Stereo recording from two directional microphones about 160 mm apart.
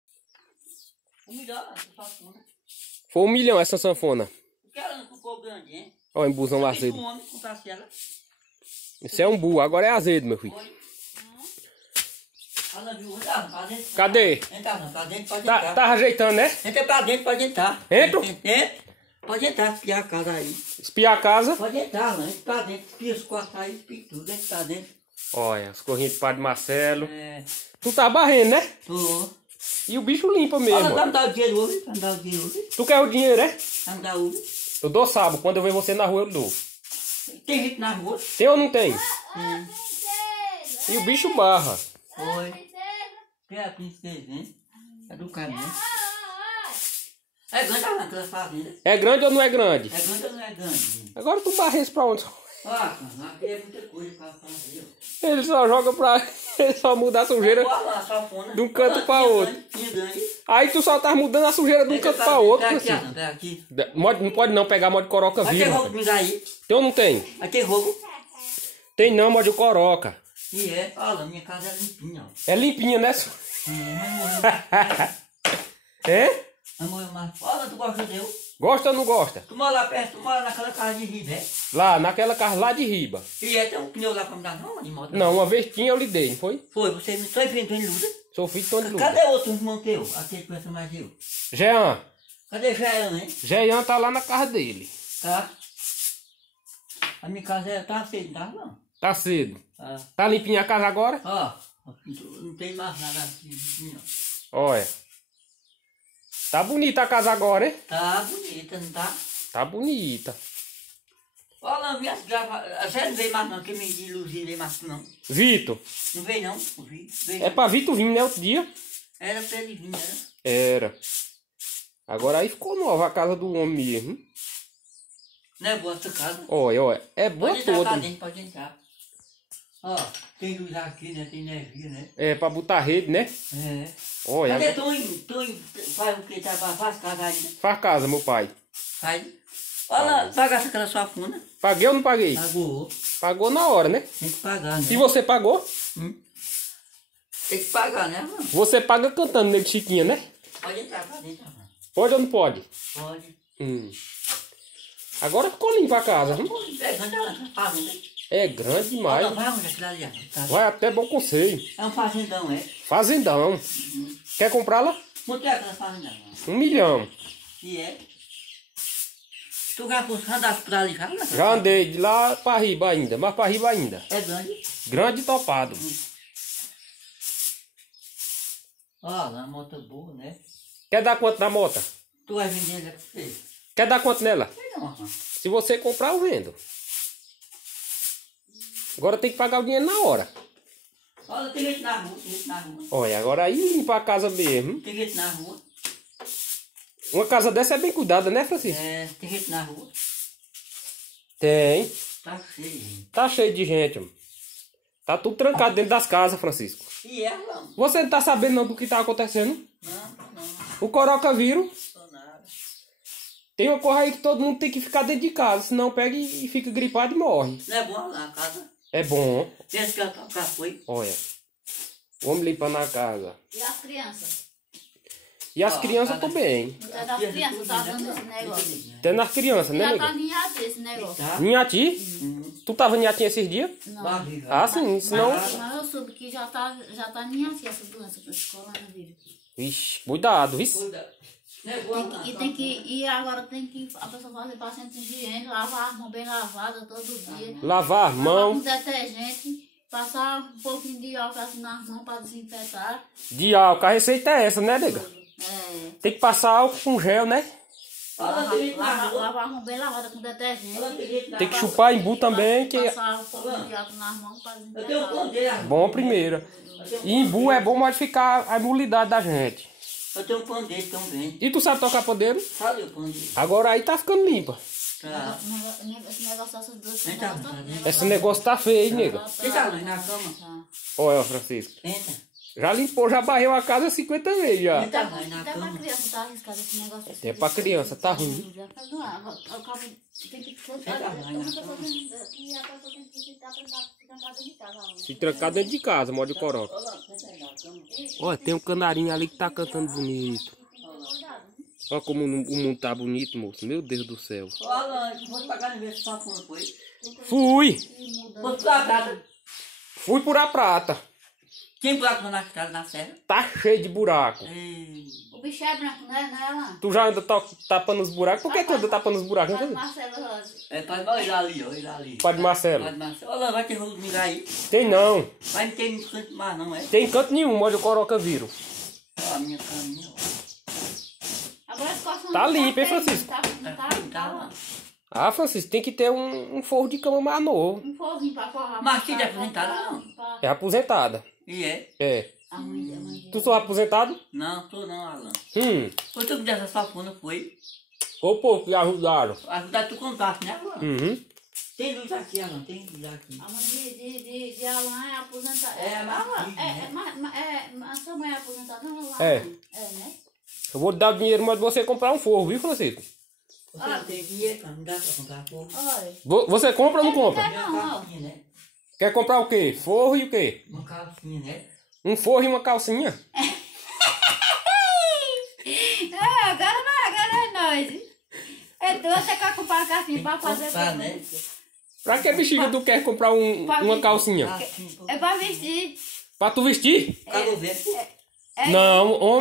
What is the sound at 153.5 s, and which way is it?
Speech, 30° right (ahead or behind).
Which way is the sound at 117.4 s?
20° right (ahead or behind).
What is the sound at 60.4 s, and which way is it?
Speech, 25° right (ahead or behind).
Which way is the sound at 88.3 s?
20° right (ahead or behind).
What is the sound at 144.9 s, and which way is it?
Speech, 35° right (ahead or behind).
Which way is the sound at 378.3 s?
30° right (ahead or behind).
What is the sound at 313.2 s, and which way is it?
Speech, 15° right (ahead or behind).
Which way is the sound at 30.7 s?
15° left (ahead or behind).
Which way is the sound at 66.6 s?
40° right (ahead or behind).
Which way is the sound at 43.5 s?
20° left (ahead or behind).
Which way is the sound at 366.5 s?
25° right (ahead or behind).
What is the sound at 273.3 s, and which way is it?
Speech, 20° right (ahead or behind).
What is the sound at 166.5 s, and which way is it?
Speech, 20° right (ahead or behind).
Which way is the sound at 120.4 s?
25° right (ahead or behind).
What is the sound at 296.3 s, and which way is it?
Speech, 35° right (ahead or behind).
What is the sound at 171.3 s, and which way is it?
Speech, 20° right (ahead or behind).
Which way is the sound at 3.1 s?
30° right (ahead or behind).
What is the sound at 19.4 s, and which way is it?
Speech, 30° left (ahead or behind).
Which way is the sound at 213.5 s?
25° right (ahead or behind).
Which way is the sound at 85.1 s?
20° right (ahead or behind).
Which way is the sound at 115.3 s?
25° right (ahead or behind).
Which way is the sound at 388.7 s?
35° right (ahead or behind).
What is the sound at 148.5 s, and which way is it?
Speech, 30° right (ahead or behind).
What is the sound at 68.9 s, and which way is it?
Speech, 50° right (ahead or behind).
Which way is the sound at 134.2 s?
20° right (ahead or behind).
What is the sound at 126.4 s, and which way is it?
Speech, 20° right (ahead or behind).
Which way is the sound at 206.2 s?
15° right (ahead or behind).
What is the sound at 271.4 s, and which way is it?
Speech, 25° right (ahead or behind).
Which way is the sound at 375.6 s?
25° right (ahead or behind).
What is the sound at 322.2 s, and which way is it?
Speech, 20° right (ahead or behind).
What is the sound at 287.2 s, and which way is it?
Speech, 20° right (ahead or behind).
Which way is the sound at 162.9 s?
25° right (ahead or behind).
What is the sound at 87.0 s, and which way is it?
Speech, 25° left (ahead or behind).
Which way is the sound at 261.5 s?
10° right (ahead or behind).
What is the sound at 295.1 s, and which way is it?
Speech, 25° right (ahead or behind).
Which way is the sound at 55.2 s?
20° right (ahead or behind).